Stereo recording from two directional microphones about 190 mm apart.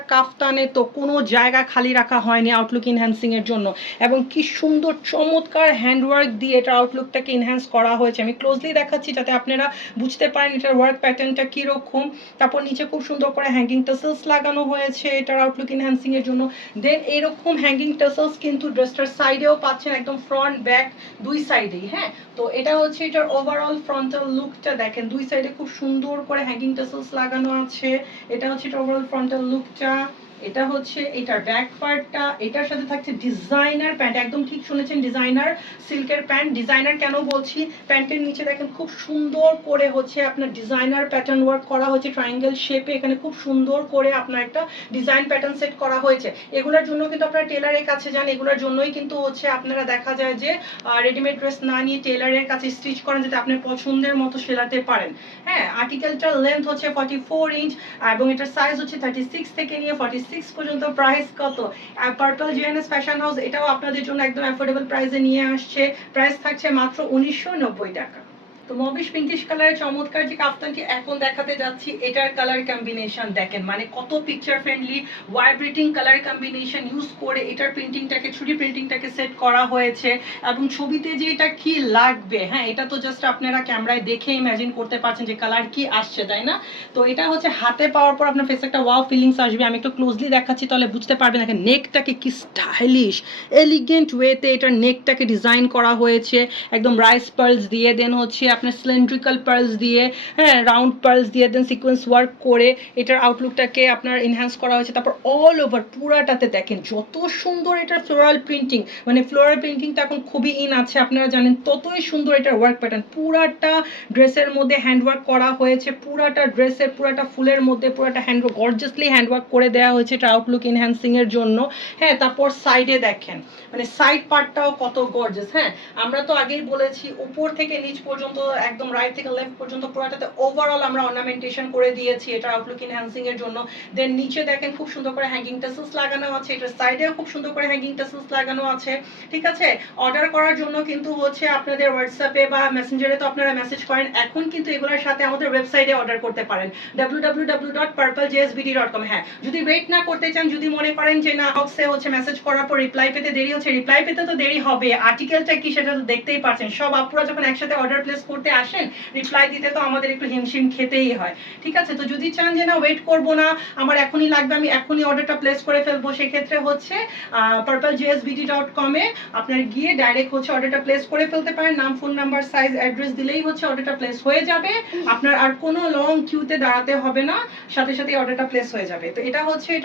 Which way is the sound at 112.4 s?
50° left (ahead or behind).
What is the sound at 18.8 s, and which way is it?
Speech, 20° left (ahead or behind).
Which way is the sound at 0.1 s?
25° left (ahead or behind).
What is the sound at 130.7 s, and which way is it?
A man's voice, 15° left (ahead or behind).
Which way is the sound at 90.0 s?
35° left (ahead or behind).